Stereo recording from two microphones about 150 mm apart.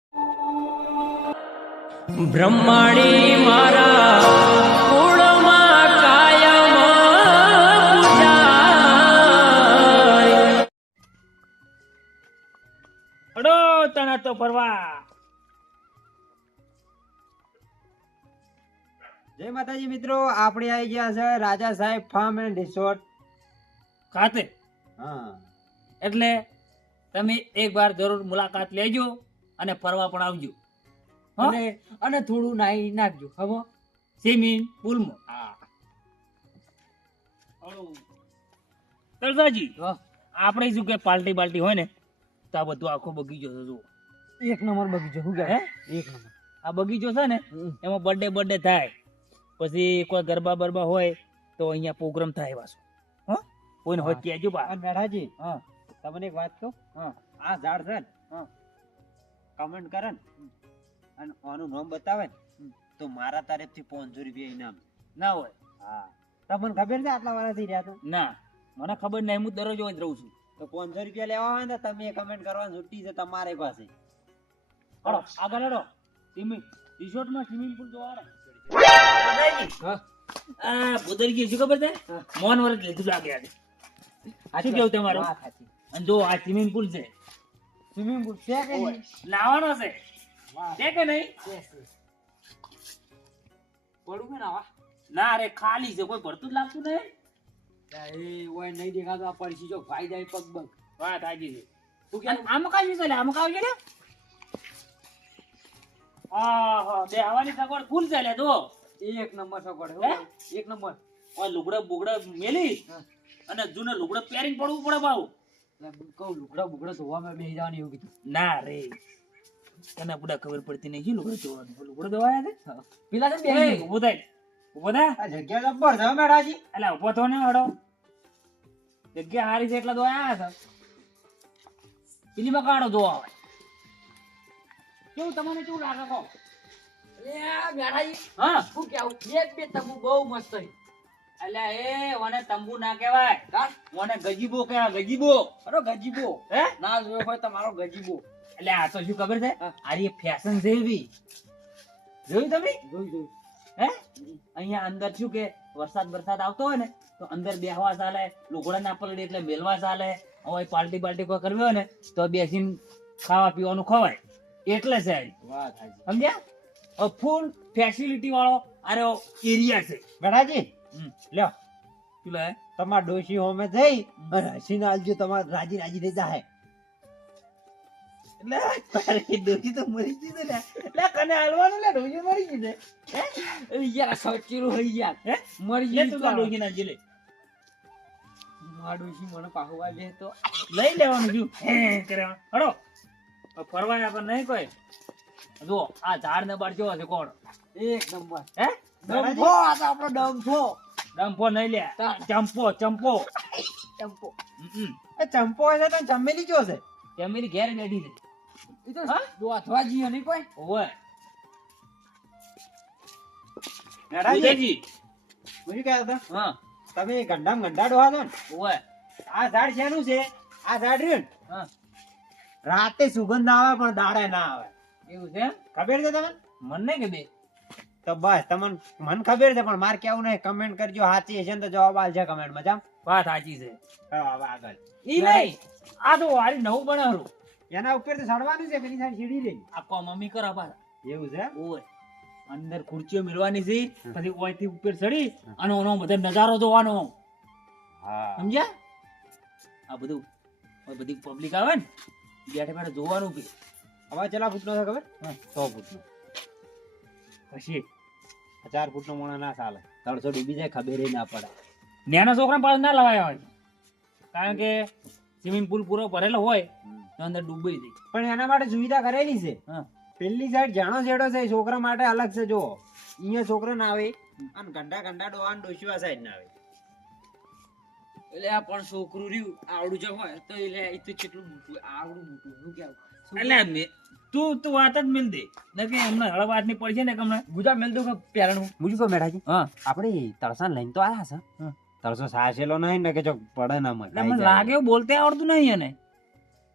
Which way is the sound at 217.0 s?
45° left (ahead or behind).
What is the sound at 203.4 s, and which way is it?
Speech, 30° left (ahead or behind).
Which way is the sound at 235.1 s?
15° left (ahead or behind).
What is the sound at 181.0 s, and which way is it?
Speech, 25° left (ahead or behind).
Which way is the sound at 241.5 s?
Centre (ahead or behind).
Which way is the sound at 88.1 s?
10° left (ahead or behind).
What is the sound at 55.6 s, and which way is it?
Music, centre (ahead or behind).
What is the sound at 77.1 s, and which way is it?
A man's voice, 35° left (ahead or behind).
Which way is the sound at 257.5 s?
65° left (ahead or behind).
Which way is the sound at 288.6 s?
15° left (ahead or behind).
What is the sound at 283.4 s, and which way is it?
Speech, 90° left.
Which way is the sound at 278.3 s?
60° left (ahead or behind).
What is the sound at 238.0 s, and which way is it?
Speech, 90° left.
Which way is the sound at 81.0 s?
10° left (ahead or behind).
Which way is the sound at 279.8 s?
40° left (ahead or behind).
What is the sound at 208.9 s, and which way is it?
A man's voice, 40° left (ahead or behind).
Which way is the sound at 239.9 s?
55° left (ahead or behind).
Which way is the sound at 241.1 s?
70° left (ahead or behind).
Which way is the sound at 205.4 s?
55° left (ahead or behind).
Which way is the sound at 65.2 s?
75° left (ahead or behind).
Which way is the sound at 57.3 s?
90° left.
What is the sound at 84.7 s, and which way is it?
A man's voice, 50° left (ahead or behind).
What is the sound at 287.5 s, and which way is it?
A man's voice, 60° left (ahead or behind).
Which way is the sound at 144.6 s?
20° left (ahead or behind).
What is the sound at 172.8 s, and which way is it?
Speech, 45° left (ahead or behind).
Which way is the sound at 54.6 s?
35° left (ahead or behind).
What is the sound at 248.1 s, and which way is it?
Speech, 60° left (ahead or behind).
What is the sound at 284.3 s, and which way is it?
A man's voice, 60° left (ahead or behind).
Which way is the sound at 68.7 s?
35° left (ahead or behind).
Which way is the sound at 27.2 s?
20° left (ahead or behind).